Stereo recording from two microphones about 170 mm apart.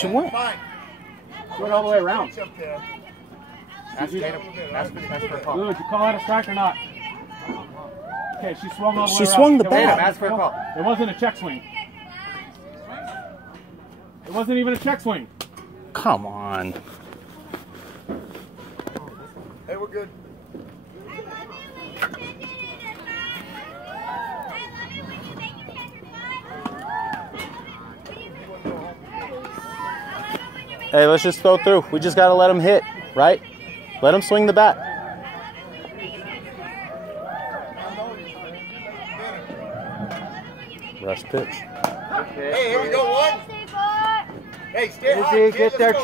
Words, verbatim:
What? Go all the way around. Ask Tatum. Ask for a call. Good. You call out a strike or not? Okay, she swung all the way around. She swung the bat. Ask for a call. It wasn't a check swing. It wasn't even a check swing. Come on. Hey, we're good. Hey, let's just throw through. We just got to let him hit, right? Let him swing the bat. Rush pitch. Okay. Hey, here we go, one. Hey, stay high. Get there.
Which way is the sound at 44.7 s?
65° left (ahead or behind).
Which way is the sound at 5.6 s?
30° right (ahead or behind).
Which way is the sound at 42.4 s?
65° left (ahead or behind).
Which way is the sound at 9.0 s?
10° left (ahead or behind).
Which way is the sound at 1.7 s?
20° right (ahead or behind).